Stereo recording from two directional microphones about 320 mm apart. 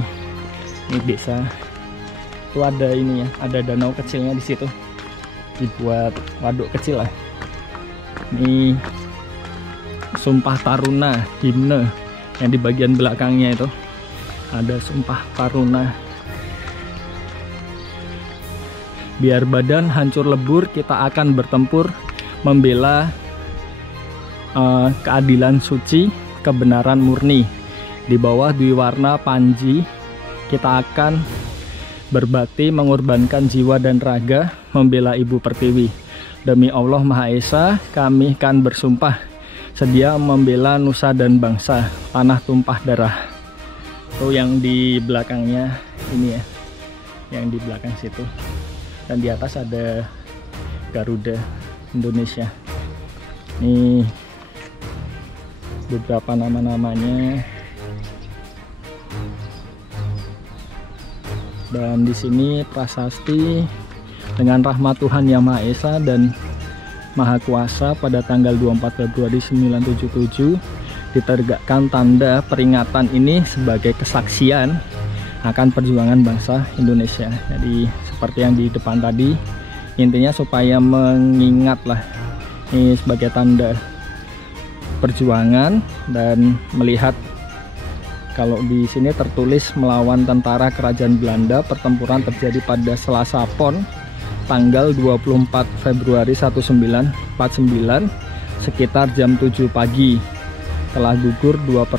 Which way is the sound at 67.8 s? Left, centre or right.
Centre.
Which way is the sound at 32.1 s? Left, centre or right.
Centre.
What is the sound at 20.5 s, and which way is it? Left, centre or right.
Speech, centre.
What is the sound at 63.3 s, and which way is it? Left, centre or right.
Speech, centre.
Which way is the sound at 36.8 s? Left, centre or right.
Right.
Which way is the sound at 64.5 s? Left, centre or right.
Centre.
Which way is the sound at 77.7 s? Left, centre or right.
Centre.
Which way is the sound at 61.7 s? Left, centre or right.
Centre.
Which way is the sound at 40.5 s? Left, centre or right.
Centre.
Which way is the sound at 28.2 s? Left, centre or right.
Right.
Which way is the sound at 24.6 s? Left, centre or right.
Right.